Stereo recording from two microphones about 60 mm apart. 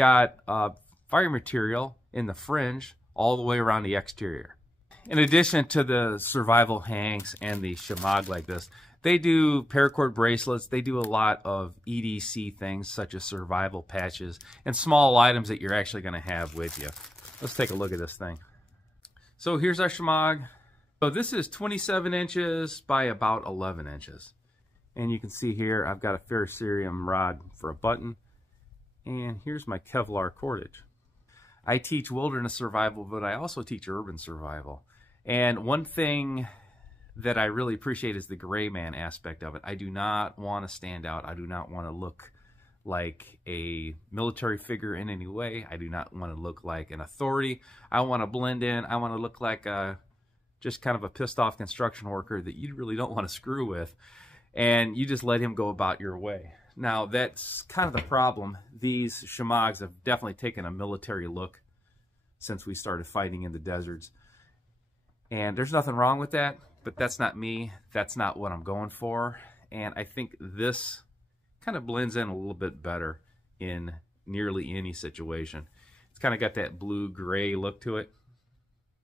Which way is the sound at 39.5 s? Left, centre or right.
Centre.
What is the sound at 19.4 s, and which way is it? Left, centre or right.
Speech, centre.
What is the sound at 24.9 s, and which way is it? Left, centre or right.
Speech, left.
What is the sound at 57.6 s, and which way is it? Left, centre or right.
Speech, left.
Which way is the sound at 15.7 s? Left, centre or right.
Centre.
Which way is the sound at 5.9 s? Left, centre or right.
Left.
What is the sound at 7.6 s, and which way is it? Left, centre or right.
Speech, centre.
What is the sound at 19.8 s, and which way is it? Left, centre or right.
Speech, centre.